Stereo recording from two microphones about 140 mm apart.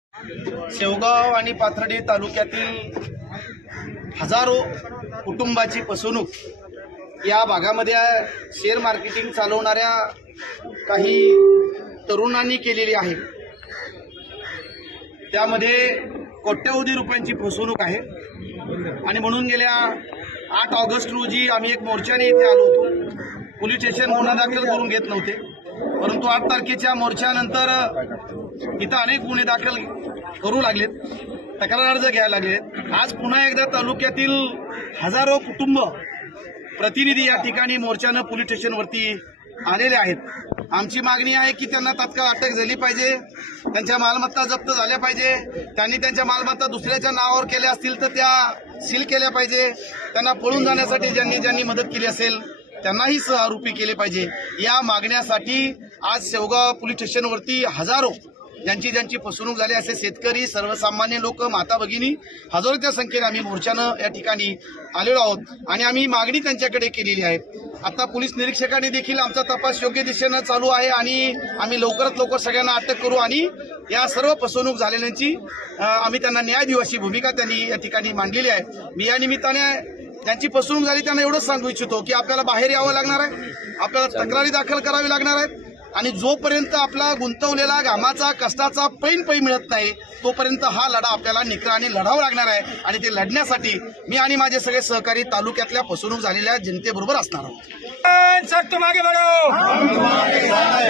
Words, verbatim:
शेवगाव आणि पाथर्डी तालुक्यातील हजारो कुटुंबाची फसवणूक, या भागामध्ये शेअर मार्केटिंग चालवणाऱ्या काही तरुणांनी केलेली आहे। त्यामध्ये कोट्यवधी रुपयांची फसवणूक आहे आणि म्हणून गेल्या आठ ऑगस्ट रोजी आम्ही एक मोर्चाने इथे आलो होतो। पोलीस स्टेशन गुन्हा दाखल करून घेत नव्हते, परंतु आठ तारखेच्या मोर्चानंतर इथं अनेक गुन्हे दाखल करू लागलेत, तक्रार अर्ज घ्यायला लागलेत। आज पुन्हा एकदा तालुक्यातील हजारो कुटुंब प्रतिनिधी या ठिकाणी मोर्चानं पोलीस स्टेशनवरती आलेले आहेत। आमची मागणी आहे की त्यांना तात्काळ अटक झाली पाहिजे, त्यांच्या मालमत्ता जप्त झाल्या पाहिजे, त्यांनी त्यांच्या मालमत्ता दुसऱ्याच्या नावावर केल्या असतील तर त्या सील केल्या पाहिजे, त्यांना पळून जाण्यासाठी ज्यांनी ज्यांनी मदत केली असेल त्यांनाही सहआरोपी केले पाहिजे। या मागण्यासाठी आज शेवगाव पोलीस स्टेशनवरती हजारो ज्यांची ज्यांची फसवणूक झाली असे शेतकरी, सर्वसामान्य लोक, माता भगिनी हजारोच्या संख्येने आम्ही मोर्चानं या ठिकाणी आलेलो आहोत आणि आम्ही मागणी त्यांच्याकडे केलेली आहे। आता पोलीस निरीक्षकांनी देखील आमचा तपास योग्य दिशेनं चालू आहे आणि आम्ही लवकरात लवकर सगळ्यांना अटक करू आणि या सर्व फसवणूक झालेल्यांची आम्ही त्यांना न्याय देऊ अशी भूमिका त्यांनी या ठिकाणी मांडलेली आहे। मी या निमित्ताने ज्यांची फसवणूक झाली त्यांना एवढंच सांगू इच्छितो की आपल्याला बाहेर यावं लागणार आहे, आपल्याला तक्रारी दाखल करावी लागणार आहेत आणि जोपर्यंत आपला गुंतवलेला घामाचा कष्टाचा पैन पै मिळत नाही तोपर्यंत हा लढा आपल्याला निकराने लढावा लागणार आहे आणि ते लढण्यासाठी मी आणि माझे सगळे सहकारी तालुक्यातल्या फसवणूक झालेल्या जनतेबरोबर असणार आहोत।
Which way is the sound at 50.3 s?
10° right (ahead or behind).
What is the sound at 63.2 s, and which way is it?
A man's voice, centre (ahead or behind).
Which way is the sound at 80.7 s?
10° right (ahead or behind).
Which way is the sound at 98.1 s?
80° right.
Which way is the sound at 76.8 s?
35° right (ahead or behind).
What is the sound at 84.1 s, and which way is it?
A man's voice, 5° right (ahead or behind).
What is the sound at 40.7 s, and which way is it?
Speech, 35° right (ahead or behind).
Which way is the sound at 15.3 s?
40° right (ahead or behind).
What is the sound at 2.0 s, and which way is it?
A man's voice, 40° right (ahead or behind).